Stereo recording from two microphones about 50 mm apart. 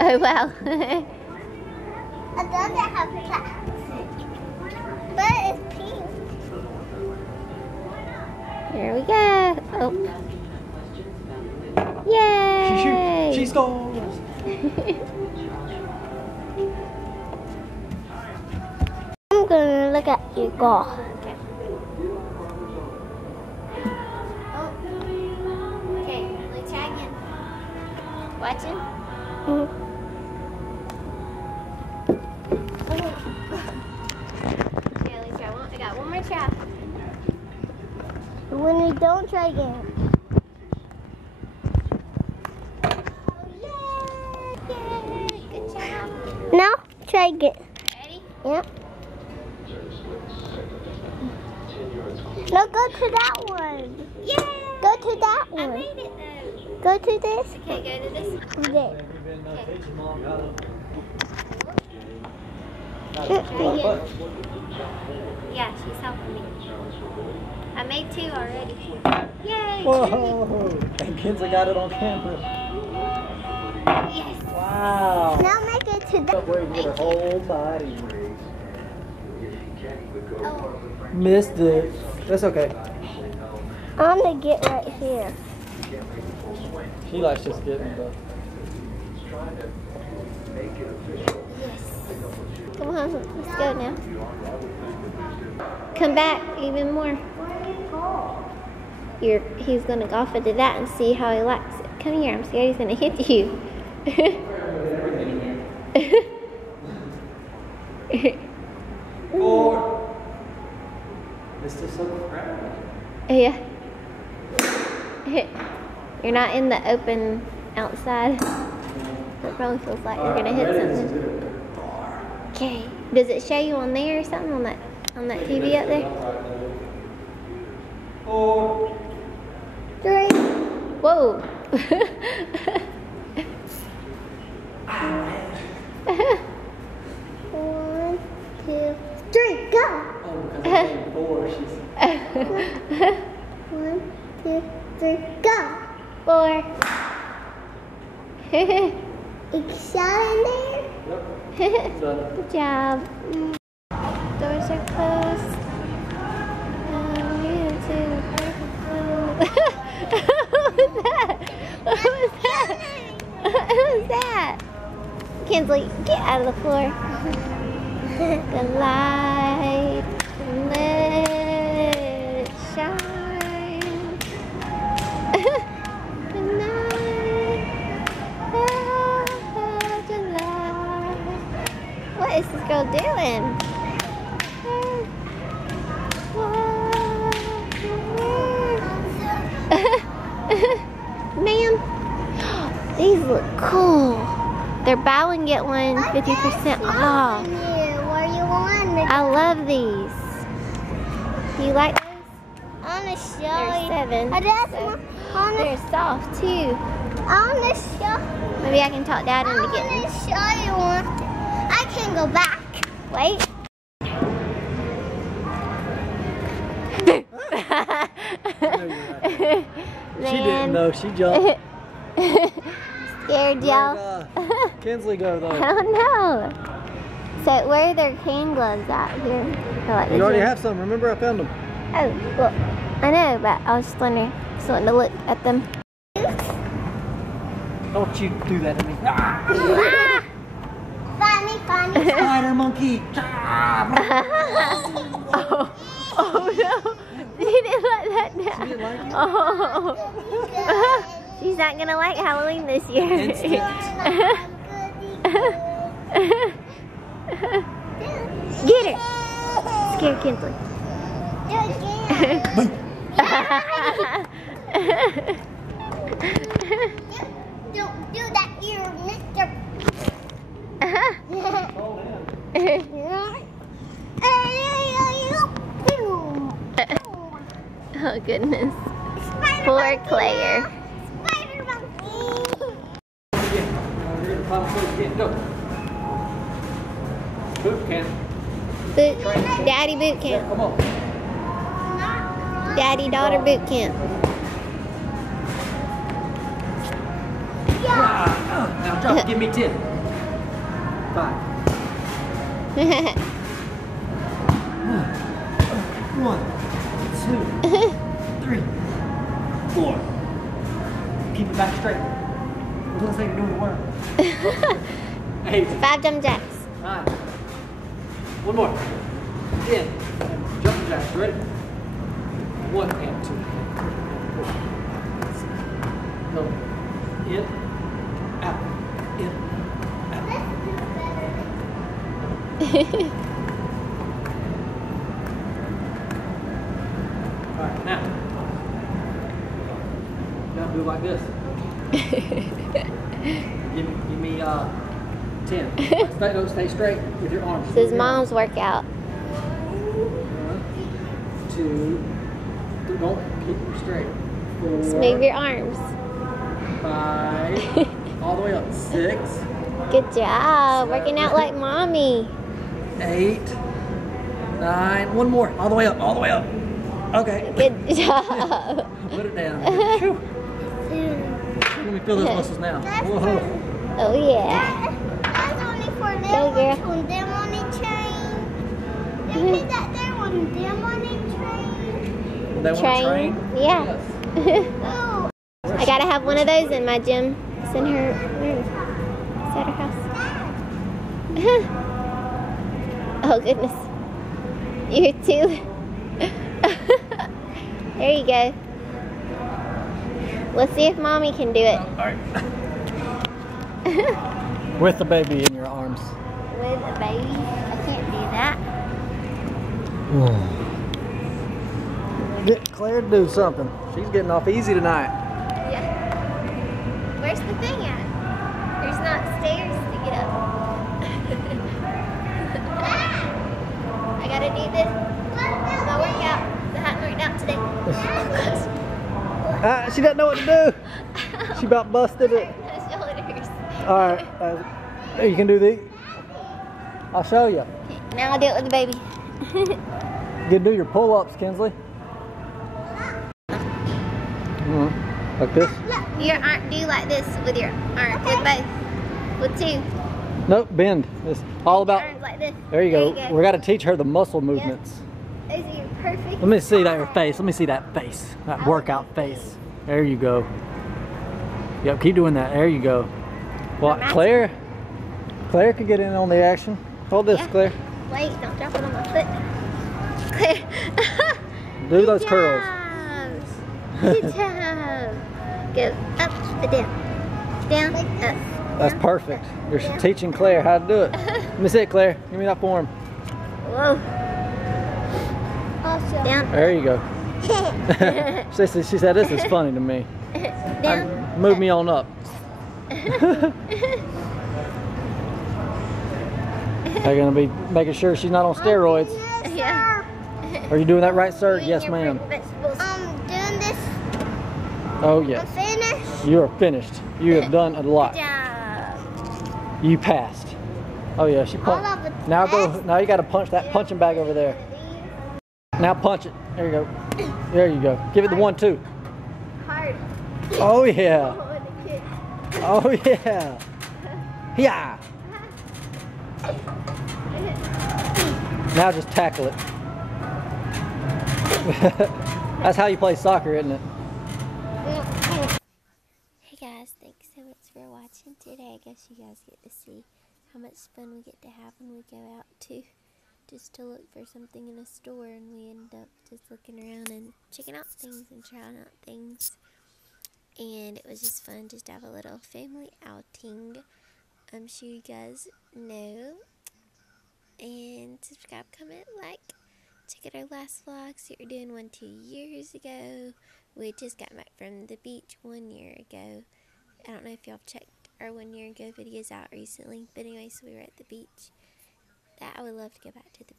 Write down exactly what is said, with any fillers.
Oh well. I don't have plastic, but it's pink. Here we go. Oh. Yay! She, she scores! I'm gonna look at your goal. Okay, let's try again. Watching? Mm-hmm. Okay, let's try one. I got one more try. When we don't try again. Now, try again. Ready? Yep. No, go to that one. Yeah. Go to that one. I made it though. Go to this. Okay, go to this. There. Okay. Try again. Yeah, she's helping me. I made two already. Yay! Whoa! And kids, I got it on camera. Yes. Wow. Now make it to the where you get her whole body. Oh. Missed it. That's okay. I'm gonna get right here. She likes just getting the. Yes. Come on, let's go now. Come back even more. You're, he's gonna go off into that and see how he likes it. Come here, I'm scared he's gonna hit you. Four. This is so crap. Yeah. You're not in the open outside. It probably feels like you're gonna hit something. Okay. Does it show you on there or something on that on that T V up there? Four. Three. Whoa. One, two, three, go! Oh, because I'm four, she's... One, two, three, go! Four. It's shot in there? Yep. Good job. Doors are closed. One, two, three, what was that? What was that? What was that? Kinsley, get out of the floor. The light, let it shine. The night, oh, July. What is this girl doing? Ma'am, these look cool. They're buy one get one fifty percent off. I love these. Do you like those? I want to show you. Seven. I just so want they're soft too. I want to show. Maybe I can talk Dad into getting. I want to show you one. I can go back. Wait. She didn't know. She jumped. Scared y'all. Uh, Kinsley go though. I don't know. So where are their hand gloves at here? Like you already have some. Remember I found them. Oh, well, I know, but I was just wondering. Just wanting to look at them. Don't you do that to me. Ah! Funny, funny. Spider monkey. oh, oh no. She didn't like that down. She didn't like it? Oh. She's not gonna like Halloween this year. Get her. Scare Kinsley. Don't do that here, Mister Oh goodness. Poor Claire. Spider monkey. Boot camp. Boot. Daddy boot camp. Come on. Daddy daughter boot camp. Yeah. Now drop. Give me ten. Five. One, two, three, four. Keep it back straight. It looks like you're doing the work. Eight. Five jump jacks. Nine. One more. Ten. And jump jacks. Ready? One and two and three and four. Go. In. Out. In. Out. Alright, now. Now do it like this. give, give me uh, ten. Stay, don't stay straight with your arms. This is mom's workout. One, two, three, don't keep them straight. Four. Just move your arms. Five. All the way up. Six. Good job. Seven, working out like mommy. Eight. Nine. One more. All the way up. All the way up. Okay. Good job. Put it down. Let me feel those muscles now. Whoa. Oh yeah. That's only for them. Go, on them on the train. They mean that they're on them on the train. They train. Want to train? Yeah. Yes. Oh. I gotta have one of those in my gym. It's in her room. It's at her house. Oh goodness. You're too. There you go. Let's see if mommy can do it. All right. With the baby in your arms. With the baby? I can't do that. Get Claire to do something. She's getting off easy tonight. Yeah. Where's the thing at? There's not stairs to get up. I gotta do this. My workout. I hadn't worked out today. uh, she doesn't know what to do. She about busted it. Alright, uh, you can do these. I'll show you. Now I'll do it with the baby. You can do your pull-ups, Kinsley. Mm-hmm. Like this? Your arm, do like this with your arm. With both. With two. Nope, bend. It's all about. Arms like this. There you go. There you go. We got to teach her the muscle movements. Yep. Those are your perfect. Let me see that your face. Let me see that face. That oh, workout face. There you go. Yep, keep doing that. There you go. Well, Claire, Claire could get in on the action. Hold this, yeah. Claire. Wait, don't drop it on my foot. Claire. Do those Good curls. Good job. Go up and down. Down, up. That's down, perfect. Up, You're down. Teaching Claire how to do it. Let me see it, Claire. Give me that form. Whoa. Awesome. Down. There you go. she, said, she said, this is funny to me. Down. I, move me on up. They're gonna be making sure she's not on steroids. Yeah. Are you doing that right, sir? Yes, ma'am. I'm doing this. Oh yes. I'm finished. You are finished. You have done a lot. Good job. You passed. Oh yeah, she punched. Now go. Now you got to punch that punching bag over there. Now punch it. There you go. There you go. Give it the one two. Hard. Oh yeah. Oh yeah. Yeah. Now just tackle it. That's how you play soccer, isn't it? Hey guys, thanks so much for watching today. I guess you guys get to see how much fun we get to have when we go out to just to look for something in a store, and we end up just looking around and checking out things and trying out things. And it was just fun just to have a little family outing. I'm sure you guys know. And subscribe, comment, like. Check out our last vlogs that we're doing one two years ago. We just got back from the beach one year ago. I don't know if y'all checked our one year ago videos out recently. But anyway, so we were at the beach. That I would love to go back to the beach.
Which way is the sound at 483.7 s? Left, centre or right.
Left.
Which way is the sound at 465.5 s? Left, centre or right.
Left.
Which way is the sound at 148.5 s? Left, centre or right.
Centre.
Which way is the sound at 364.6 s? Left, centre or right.
Centre.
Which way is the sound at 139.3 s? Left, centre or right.
Left.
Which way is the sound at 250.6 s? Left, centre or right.
Centre.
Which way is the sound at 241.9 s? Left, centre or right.
Centre.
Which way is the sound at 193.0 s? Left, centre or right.
Left.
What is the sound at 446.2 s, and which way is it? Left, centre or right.
A woman's voice, centre.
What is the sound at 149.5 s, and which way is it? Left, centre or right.
Child singing, left.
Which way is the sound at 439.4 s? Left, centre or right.
Right.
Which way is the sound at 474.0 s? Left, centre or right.
Centre.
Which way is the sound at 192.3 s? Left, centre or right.
Centre.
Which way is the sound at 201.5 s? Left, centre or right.
Centre.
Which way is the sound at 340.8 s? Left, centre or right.
Left.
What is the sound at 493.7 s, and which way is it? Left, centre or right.
Speech, centre.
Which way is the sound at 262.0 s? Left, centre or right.
Centre.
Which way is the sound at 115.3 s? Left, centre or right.
Centre.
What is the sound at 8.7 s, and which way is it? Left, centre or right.
A child's voice, left.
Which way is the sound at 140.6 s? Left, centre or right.
Centre.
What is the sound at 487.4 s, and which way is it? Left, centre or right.
Speech, centre.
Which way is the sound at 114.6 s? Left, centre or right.
Centre.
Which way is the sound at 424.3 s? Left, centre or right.
Centre.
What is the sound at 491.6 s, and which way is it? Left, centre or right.
Speech, centre.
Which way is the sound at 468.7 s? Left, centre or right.
Centre.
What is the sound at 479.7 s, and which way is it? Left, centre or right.
Speech, centre.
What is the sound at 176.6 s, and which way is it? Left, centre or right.
Music, centre.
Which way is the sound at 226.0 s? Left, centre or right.
Left.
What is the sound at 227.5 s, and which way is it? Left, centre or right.
Speech, left.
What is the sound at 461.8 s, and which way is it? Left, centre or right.
Speech, centre.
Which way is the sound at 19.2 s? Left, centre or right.
Centre.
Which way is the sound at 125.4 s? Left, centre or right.
Centre.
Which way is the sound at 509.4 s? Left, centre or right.
Centre.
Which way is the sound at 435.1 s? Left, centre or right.
Left.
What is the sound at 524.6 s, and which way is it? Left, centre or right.
Speech, centre.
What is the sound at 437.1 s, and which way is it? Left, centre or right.
Speech, left.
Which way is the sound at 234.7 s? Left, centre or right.
Left.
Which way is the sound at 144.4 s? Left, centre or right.
Left.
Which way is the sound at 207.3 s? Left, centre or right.
Right.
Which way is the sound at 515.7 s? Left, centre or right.
Centre.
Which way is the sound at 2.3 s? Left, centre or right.
Centre.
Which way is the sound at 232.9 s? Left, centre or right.
Left.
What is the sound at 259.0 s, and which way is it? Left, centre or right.
Baby cry, centre.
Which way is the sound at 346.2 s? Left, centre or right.
Centre.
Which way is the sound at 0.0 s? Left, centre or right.
Centre.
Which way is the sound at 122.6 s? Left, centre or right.
Centre.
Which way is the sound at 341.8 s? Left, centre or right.
Centre.